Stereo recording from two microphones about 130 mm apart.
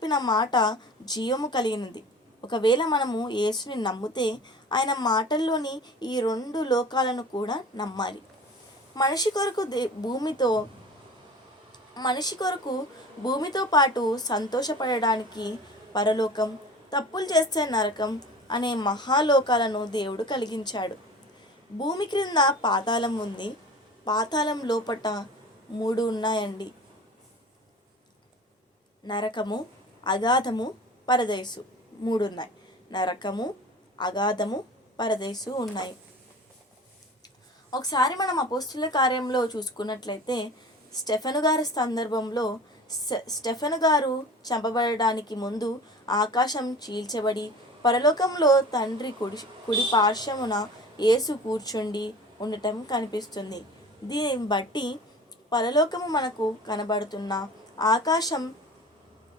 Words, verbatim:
చెప్పిన మాట జీవము కలిగినది. ఒకవేళ మనము యేసుని నమ్మితే ఆయన మాటల్లోని ఈ రెండు లోకాలను కూడా నమ్మాలి. మనిషి కొరకు దే భూమితో మనిషి కొరకు భూమితో పాటు సంతోషపడడానికి పరలోకం, తప్పులు చేస్తే నరకం అనే మహాలోకాలను దేవుడు కలిగించాడు. భూమి క్రింద పాతాళం ఉంది, పాతాళం లోపట మూడు ఉన్నాయండి: నరకము, అగాధము, పరదేశు. మూడు ఉన్నాయి. నరకము, అగాధము, పరదేశు ఉన్నాయి. ఒకసారి మనం అపోస్తుల కార్యంలో చూసుకున్నట్లయితే స్టెఫెను గారి సందర్భంలో స్టెఫెను గారు చంపబడడానికి ముందు ఆకాశం చీల్చబడి పరలోకంలో తండ్రి కుడి కుడి పార్శ్వమున యేసు కూర్చుండి ఉండటం కనిపిస్తుంది. దీనిని బట్టి పరలోకము మనకు కనబడుతున్న ఆకాశం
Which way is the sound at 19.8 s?
35° left (ahead or behind).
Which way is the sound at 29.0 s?
35° left (ahead or behind).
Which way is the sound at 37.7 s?
30° left (ahead or behind).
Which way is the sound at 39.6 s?
35° left (ahead or behind).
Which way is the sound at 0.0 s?
30° left (ahead or behind).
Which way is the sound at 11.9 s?
30° left (ahead or behind).